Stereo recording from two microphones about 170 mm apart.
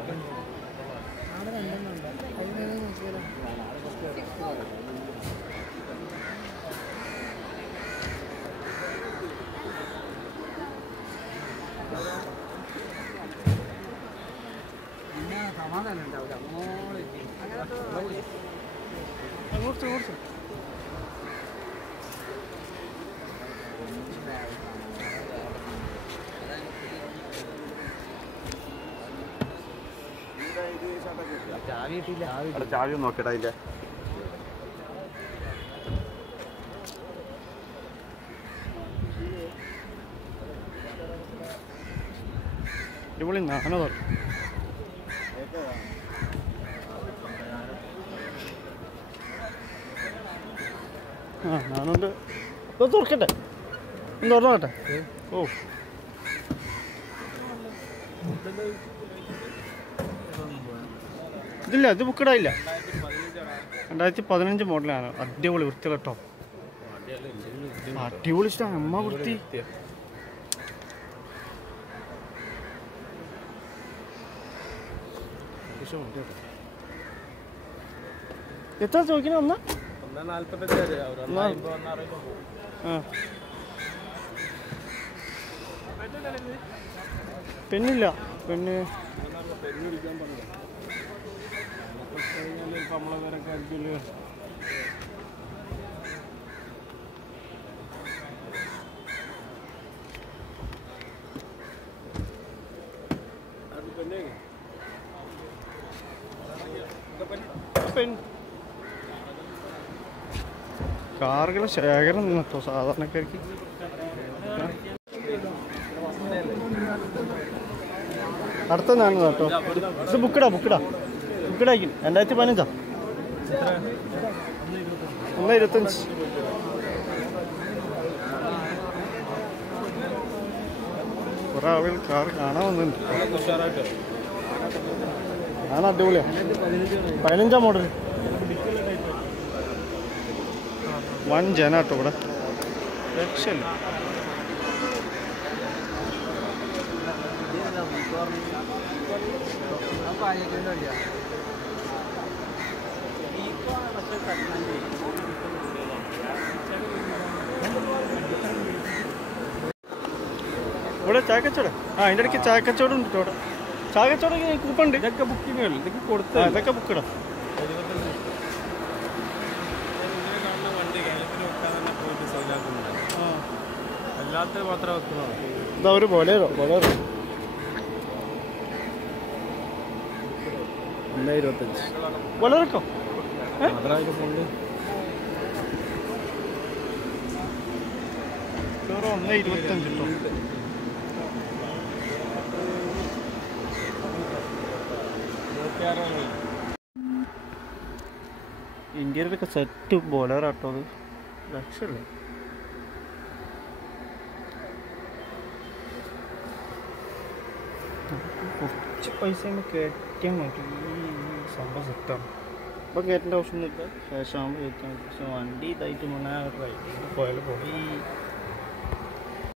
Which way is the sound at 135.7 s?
25° right (ahead or behind).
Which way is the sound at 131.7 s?
5° right (ahead or behind).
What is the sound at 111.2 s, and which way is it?
Speech, 10° left (ahead or behind).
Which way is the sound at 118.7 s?
20° right (ahead or behind).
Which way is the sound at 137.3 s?
25° right (ahead or behind).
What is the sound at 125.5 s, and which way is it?
Speech, 15° right (ahead or behind).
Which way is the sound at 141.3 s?
Centre (ahead or behind).